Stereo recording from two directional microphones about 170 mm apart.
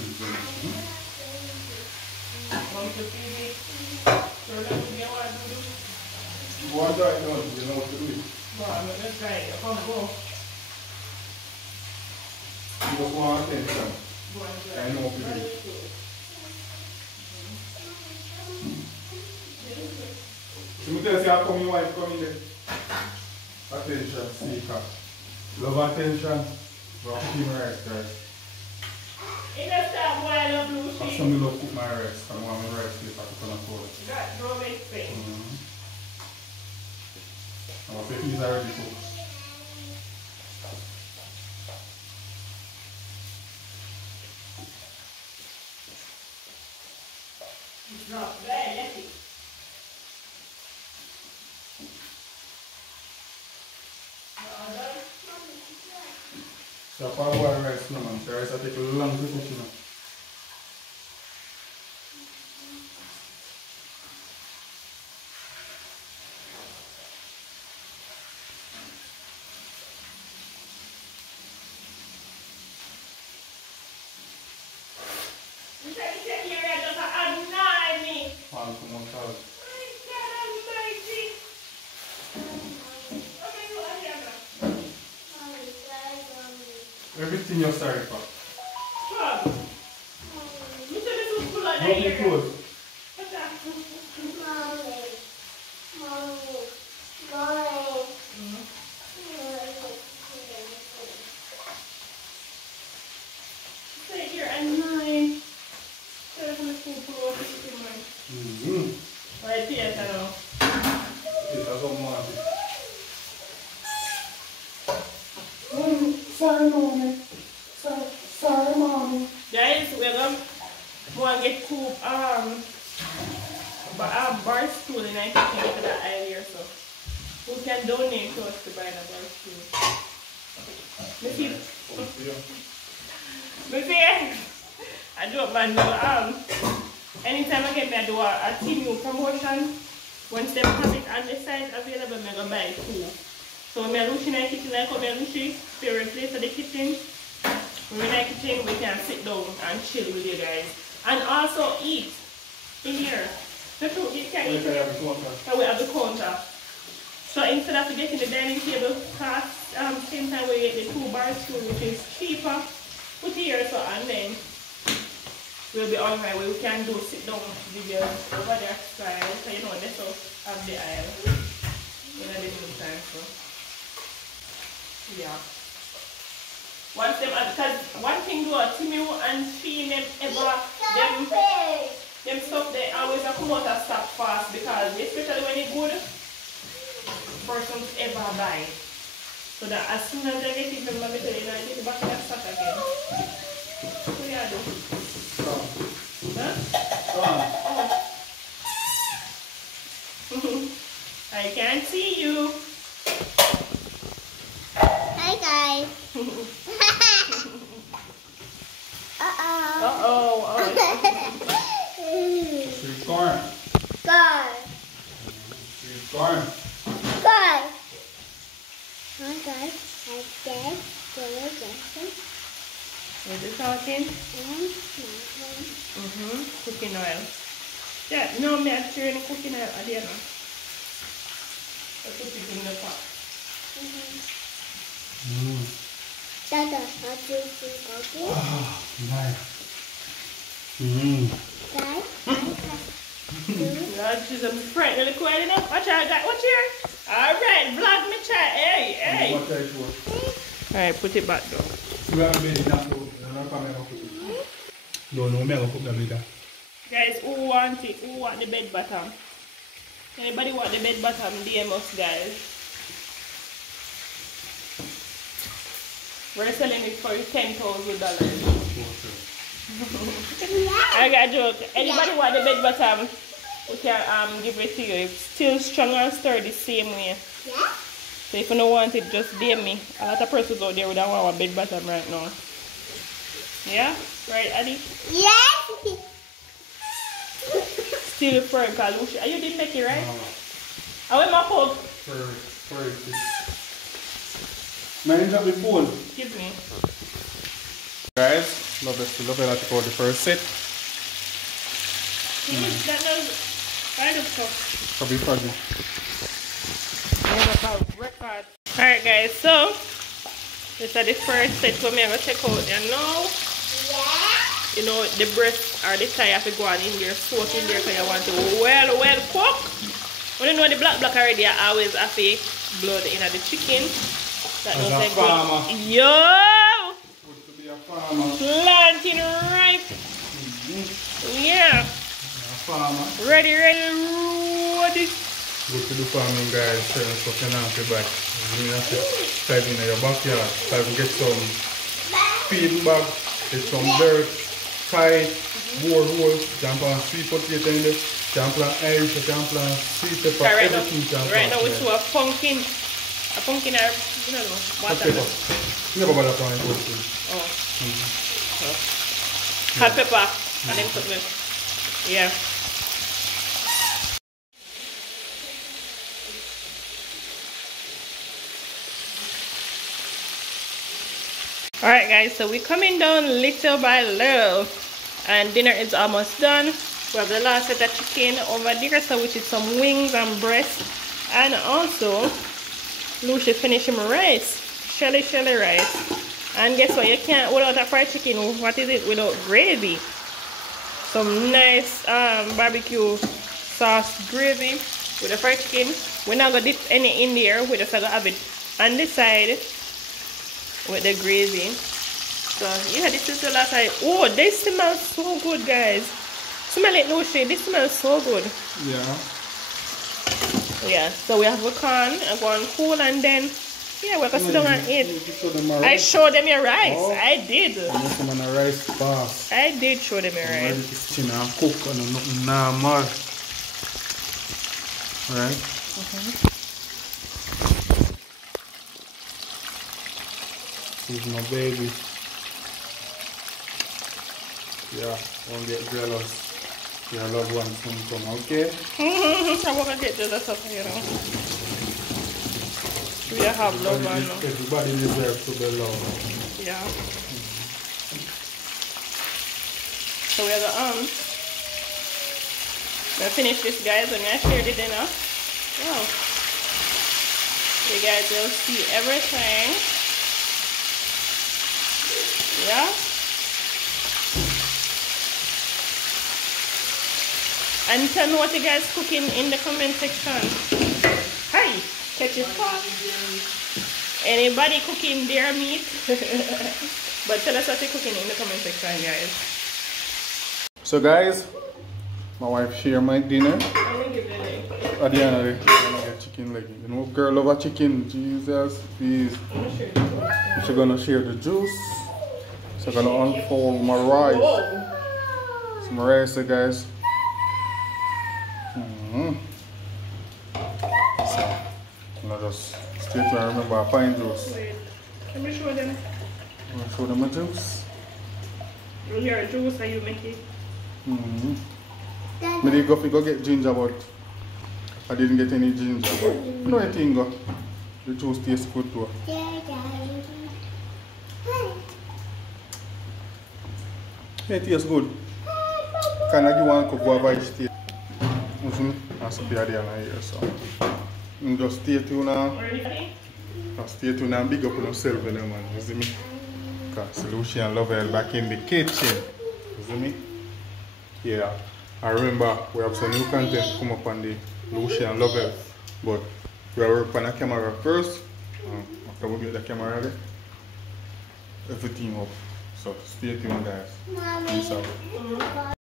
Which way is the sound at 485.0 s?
10° right (ahead or behind).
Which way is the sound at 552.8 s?
5° right (ahead or behind).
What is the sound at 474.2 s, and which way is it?
Stir, centre (ahead or behind).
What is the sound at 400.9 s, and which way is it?
Speech, 10° right (ahead or behind).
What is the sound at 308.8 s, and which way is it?
Frying, 5° right (ahead or behind).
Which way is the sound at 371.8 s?
5° right (ahead or behind).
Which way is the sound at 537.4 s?
5° right (ahead or behind).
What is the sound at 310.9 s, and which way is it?
Frying, 10° right (ahead or behind).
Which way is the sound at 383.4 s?
10° right (ahead or behind).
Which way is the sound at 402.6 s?
5° right (ahead or behind).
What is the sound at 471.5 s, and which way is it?
Dog, 20° left (ahead or behind).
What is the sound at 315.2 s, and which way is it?
Frying, 5° right (ahead or behind).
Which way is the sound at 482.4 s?
5° right (ahead or behind).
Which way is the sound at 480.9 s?
10° right (ahead or behind).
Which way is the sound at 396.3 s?
15° right (ahead or behind).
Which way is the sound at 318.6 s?
20° right (ahead or behind).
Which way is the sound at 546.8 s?
5° right (ahead or behind).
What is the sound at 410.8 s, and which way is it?
Speech, 20° right (ahead or behind).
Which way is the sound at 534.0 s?
5° right (ahead or behind).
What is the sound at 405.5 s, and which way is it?
Speech, 10° right (ahead or behind).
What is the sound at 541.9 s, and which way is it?
Dishes, 10° right (ahead or behind).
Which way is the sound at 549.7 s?
Centre (ahead or behind).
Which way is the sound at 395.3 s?
5° right (ahead or behind).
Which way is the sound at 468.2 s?
5° left (ahead or behind).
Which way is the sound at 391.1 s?
10° right (ahead or behind).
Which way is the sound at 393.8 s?
10° right (ahead or behind).